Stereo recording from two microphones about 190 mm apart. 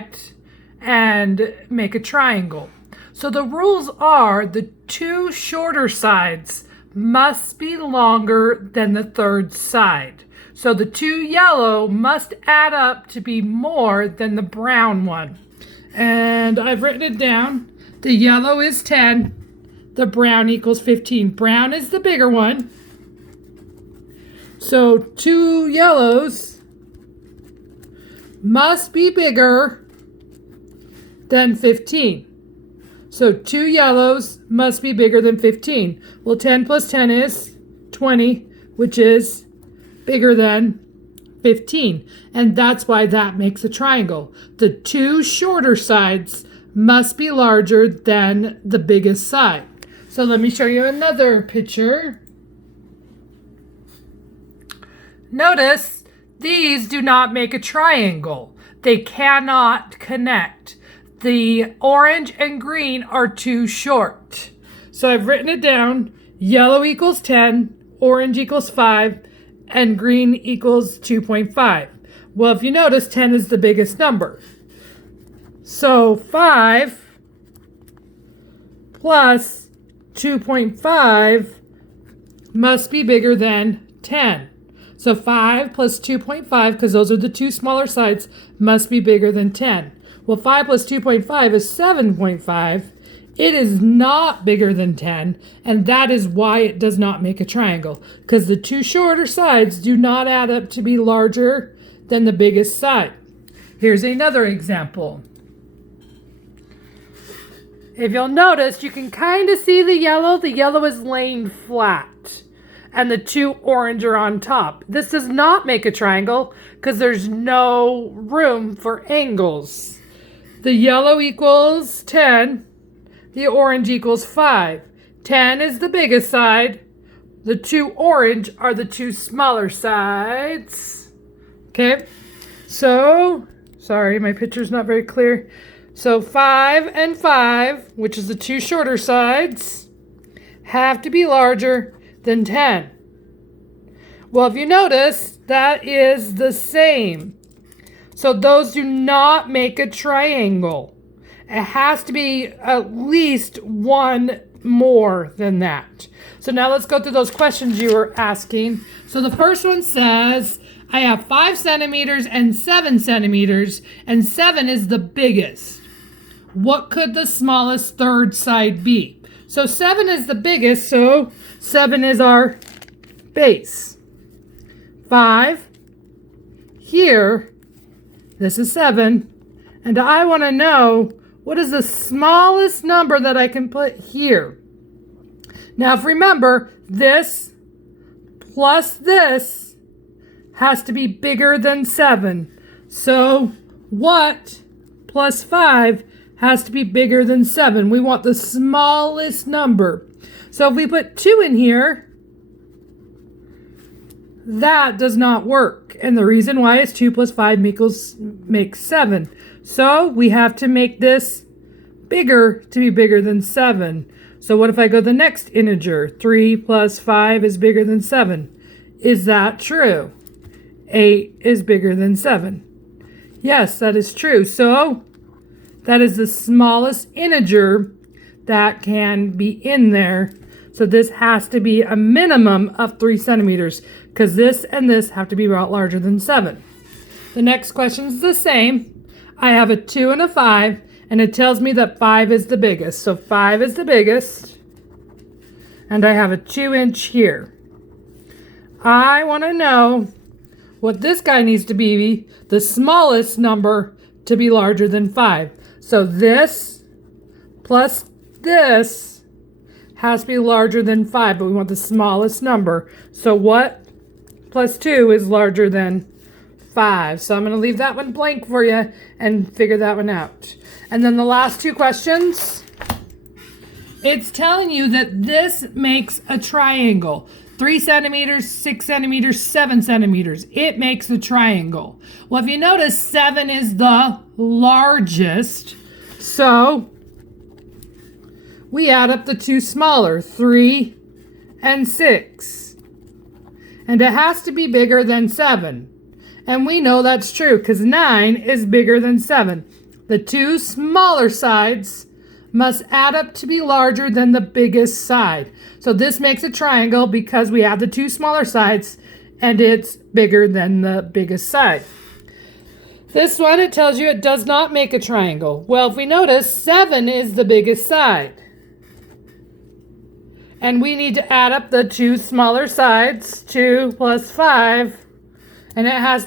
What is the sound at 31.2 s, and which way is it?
Speech, 25° right (ahead or behind).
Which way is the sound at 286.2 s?
15° right (ahead or behind).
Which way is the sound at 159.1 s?
30° right (ahead or behind).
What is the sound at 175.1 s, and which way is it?
A woman's voice, 15° right (ahead or behind).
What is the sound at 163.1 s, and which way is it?
A woman's voice, 30° right (ahead or behind).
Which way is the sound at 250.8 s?
20° right (ahead or behind).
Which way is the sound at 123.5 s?
15° right (ahead or behind).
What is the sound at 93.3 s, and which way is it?
Speech, 25° right (ahead or behind).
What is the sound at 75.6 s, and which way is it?
A woman's voice, 20° right (ahead or behind).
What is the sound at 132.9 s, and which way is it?
Speech, 15° right (ahead or behind).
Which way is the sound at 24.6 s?
25° right (ahead or behind).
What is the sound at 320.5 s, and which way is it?
Speech, 25° right (ahead or behind).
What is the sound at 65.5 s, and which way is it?
Speech, 25° right (ahead or behind).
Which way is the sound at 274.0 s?
35° right (ahead or behind).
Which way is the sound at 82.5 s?
25° right (ahead or behind).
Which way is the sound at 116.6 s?
5° right (ahead or behind).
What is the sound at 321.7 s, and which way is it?
Speech, 10° right (ahead or behind).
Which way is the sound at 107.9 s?
10° right (ahead or behind).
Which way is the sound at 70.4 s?
20° right (ahead or behind).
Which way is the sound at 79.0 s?
15° right (ahead or behind).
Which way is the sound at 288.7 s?
20° right (ahead or behind).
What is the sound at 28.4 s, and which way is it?
Speech, 25° right (ahead or behind).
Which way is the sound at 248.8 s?
15° right (ahead or behind).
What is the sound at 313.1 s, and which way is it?
Speech, 30° right (ahead or behind).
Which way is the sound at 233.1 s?
15° right (ahead or behind).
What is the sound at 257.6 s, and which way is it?
A woman's voice, 15° right (ahead or behind).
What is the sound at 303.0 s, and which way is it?
Speech, 20° right (ahead or behind).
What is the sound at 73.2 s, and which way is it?
Speech, 25° right (ahead or behind).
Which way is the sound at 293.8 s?
20° right (ahead or behind).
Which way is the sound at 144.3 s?
5° right (ahead or behind).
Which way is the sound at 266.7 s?
20° right (ahead or behind).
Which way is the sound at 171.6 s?
20° right (ahead or behind).